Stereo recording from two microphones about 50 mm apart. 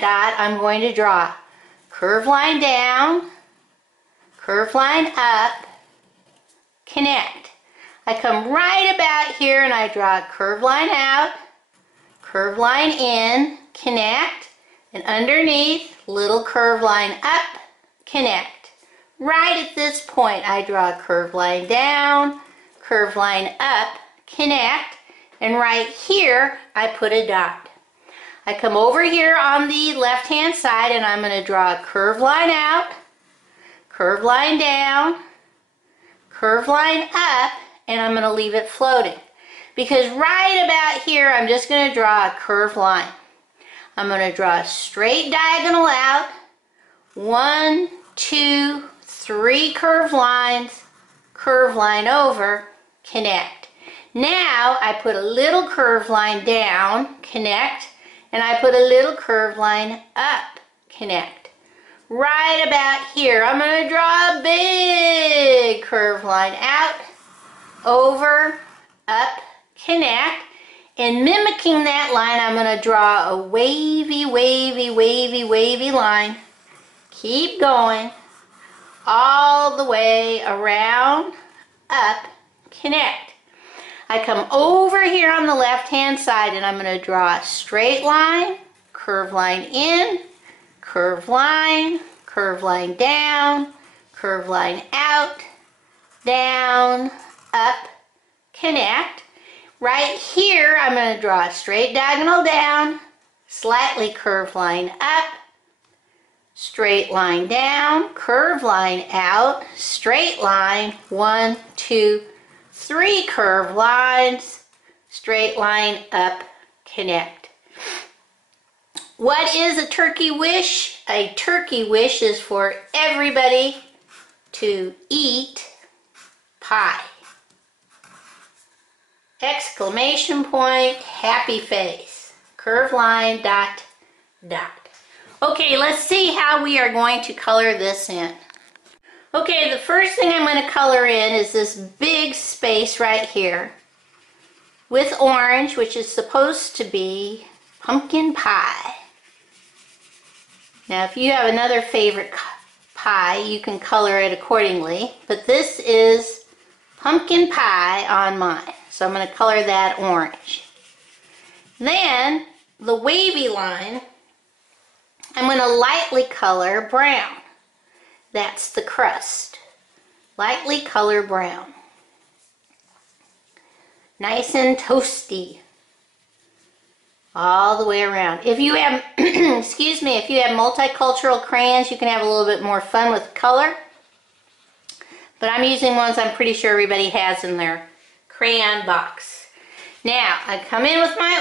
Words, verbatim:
that, I'm going to draw curve line down, curve line up, connect. I come right about here and I draw a curve line out, curve line in, connect, and underneath, little curve line up, connect. Right at this point, I draw a curve line down, curve line up, connect, and right here, I put a dot. I come over here on the left-hand side and I'm going to draw a curve line out, curve line down, curve line up, and I'm going to leave it floating. Because right about here, I'm just going to draw a curved line. I'm going to draw a straight diagonal out, one, two, three curved lines, curve line over, connect. Now I put a little curved line down, connect, and I put a little curved line up, connect. Right about here, I'm going to draw a big curved line out, over, up, connect, and mimicking that line, I'm going to draw a wavy, wavy, wavy, wavy line. Keep going all the way around, up, connect. I come over here on the left-hand side and I'm going to draw a straight line, curve line in, curve line, curve line down, curve line out, down, up, connect. Right here, I'm going to draw a straight diagonal down, slightly curved line up, straight line down, curved line out, straight line, one, two, three curved lines, straight line up, connect. What is a turkey wish? A turkey wish is for everybody to eat pie. Exclamation point, happy face, curved line, dot, dot. Okay, let's see how we are going to color this in. Okay, the first thing I'm going to color in is this big space right here with orange, which is supposed to be pumpkin pie. Now, if you have another favorite pie, you can color it accordingly, but this is pumpkin pie on mine. So I'm going to color that orange. Then the wavy line, I'm going to lightly color brown. That's the crust. Lightly color brown. Nice and toasty. All the way around. If you have, excuse me, if you have multicultural crayons, you can have a little bit more fun with color. But I'm using ones I'm pretty sure everybody has in their crayon box. Now, I come in with my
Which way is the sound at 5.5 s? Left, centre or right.
Centre.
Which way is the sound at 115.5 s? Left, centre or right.
Centre.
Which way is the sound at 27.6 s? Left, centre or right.
Right.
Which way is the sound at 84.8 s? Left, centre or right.
Right.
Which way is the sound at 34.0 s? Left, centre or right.
Right.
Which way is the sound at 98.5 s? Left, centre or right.
Right.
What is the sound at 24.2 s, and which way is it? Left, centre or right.
Speech, right.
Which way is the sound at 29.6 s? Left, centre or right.
Right.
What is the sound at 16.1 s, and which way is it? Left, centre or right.
A woman's voice, centre.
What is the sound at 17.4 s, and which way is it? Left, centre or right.
Speech, centre.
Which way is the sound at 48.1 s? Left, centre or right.
Right.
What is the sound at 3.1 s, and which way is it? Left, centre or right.
Speech, centre.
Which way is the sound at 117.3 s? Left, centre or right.
Right.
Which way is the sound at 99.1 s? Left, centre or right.
Centre.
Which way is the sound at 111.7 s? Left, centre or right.
Right.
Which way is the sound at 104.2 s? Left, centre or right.
Right.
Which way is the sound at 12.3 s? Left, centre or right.
Centre.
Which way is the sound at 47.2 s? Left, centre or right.
Right.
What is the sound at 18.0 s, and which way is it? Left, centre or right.
A woman's voice, right.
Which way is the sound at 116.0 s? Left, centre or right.
Right.